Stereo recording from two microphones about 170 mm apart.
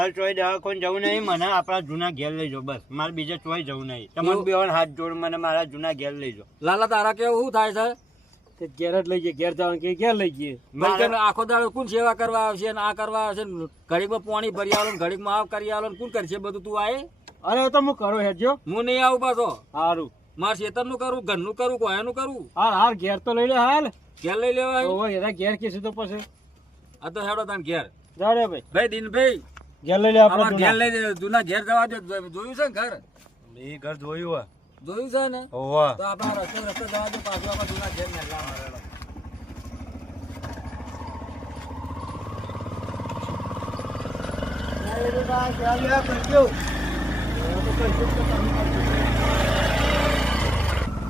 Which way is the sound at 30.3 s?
15° left (ahead or behind).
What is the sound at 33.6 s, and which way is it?
A man's voice, 10° left (ahead or behind).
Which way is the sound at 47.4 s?
15° right (ahead or behind).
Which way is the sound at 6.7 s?
5° right (ahead or behind).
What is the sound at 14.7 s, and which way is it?
A man's voice, 20° left (ahead or behind).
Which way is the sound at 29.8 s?
35° left (ahead or behind).